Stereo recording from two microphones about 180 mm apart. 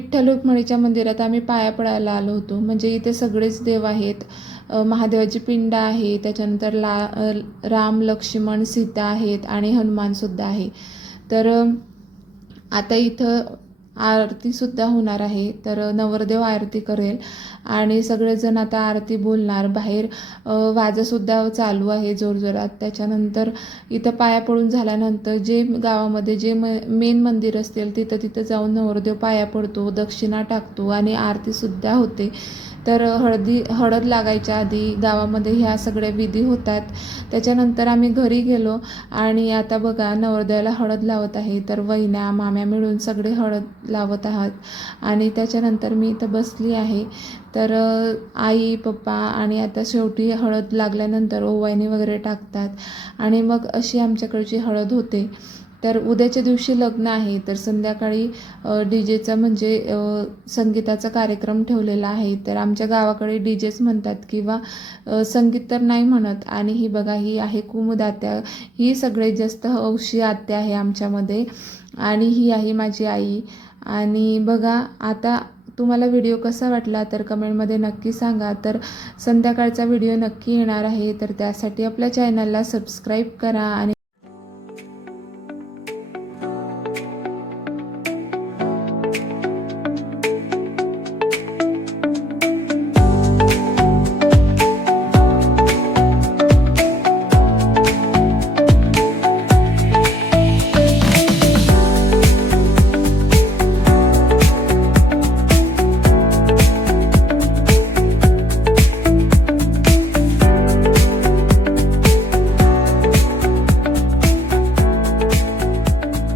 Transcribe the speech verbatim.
विठ्ठल रुक्मिणीच्या मंदिरात आम्ही पाया पडायला आलो होतो. म्हणजे इथे सगळेच देव आहेत. महादेवाची पिंड आहे, त्याच्यानंतर ला राम लक्ष्मण सीता आहेत आणि हनुमानसुद्धा आहे. तर आता इथं आरतीसुद्धा होणार आहे. तर नवरदेव आरती करेल आणि सगळेजण आता आरती बोलणार. बाहेर वाजसुद्धा चालू आहे जोरजोरात. त्याच्यानंतर इथं पाया पडून झाल्यानंतर जे गावामध्ये जे म मेन मंदिर असतील तिथं तिथं जाऊन नवरदेव पाया पडतो, दक्षिणा टाकतो आणि आरतीसुद्धा होते. तर हळदी हळद लागायच्या आधी गावामध्ये ह्या सगळ्या विधी होतात. त्याच्यानंतर आम्ही घरी गेलो आणि आता बघा नवरदेवाला हळद लावत आहे. तर वहिन्या माम्या मिळून सगळे हळद लावत आहात आणि त्याच्यानंतर मी इथं बसली आहे. तर आई पप्पा आणि आता शेवटी हळद लागल्यानंतर ओवाळणी वगैरे टाकतात आणि मग अशी आमच्याकडची हळद होते. तर उद्याच्या दिवशी लग्न आहे. तर संध्याकाळी डी जेचा म्हणजे संगीताचा कार्यक्रम ठेवलेला आहे. तर आमच्या गावाकडे डी जेच म्हणतात किंवा संगीत तर नाही म्हणत. आणि ही बघा ही आहे कुमुद आत्या. ही सगळ्यात जास्त हौशी आत्या आहे आमच्यामध्ये आणि ही आहे माझी आई. आणि बघा आता तुम्हाला व्हिडिओ कसा वाटला तर कमेंटमध्ये नक्की सांगा. तर संध्याकाळचा व्हिडिओ नक्की येणार आहे. तर त्यासाठी आपल्या चॅनलला सबस्क्राईब करा आणि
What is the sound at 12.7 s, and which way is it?
A woman's voice, 25° right (ahead or behind).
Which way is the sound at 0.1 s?
30° right (ahead or behind).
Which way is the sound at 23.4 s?
25° right (ahead or behind).